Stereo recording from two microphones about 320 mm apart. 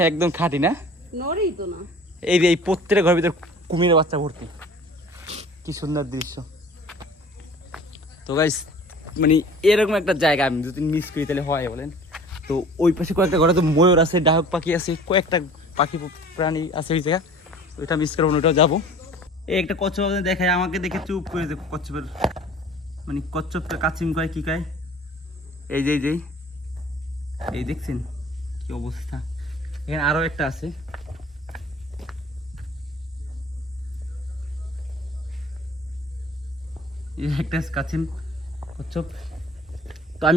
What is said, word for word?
একদম খাঁটি না, নড়েই তো না। এই এই প্রত্যেকটা ঘরের ভিতরে কুমিরের বাচ্চা ভর্তি, কি সুন্দর দৃশ্য। তো গাইস মানে এরকম একটা জায়গা আমি যদি মিস করি তাহলে হয় বলেন। তো ওই পাশে কয়েকটা ঘরে তো ময়ূর আছে, ডাহক পাখি আছে, কয়েকটা পাখি প্রাণী আছে ওই জায়গা, ওইটা মিস করবো না, ওইটাও যাবো। এই একটা কচ্ছপ দেখায়, আমাকে দেখে চুপ করে দেখ কচ্ছপের মানে কচ্ছপটা কাচিম কয় কি কয়, এই যে এই যে এই দেখছেন কি অবস্থা। এখানে আরো একটা আছে, একটা কাচিম কচ্ছপ।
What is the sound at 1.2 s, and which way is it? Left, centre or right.
Speech, right.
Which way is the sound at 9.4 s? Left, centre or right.
Centre.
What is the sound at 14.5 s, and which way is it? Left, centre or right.
Speech, centre.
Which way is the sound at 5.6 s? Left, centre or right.
Centre.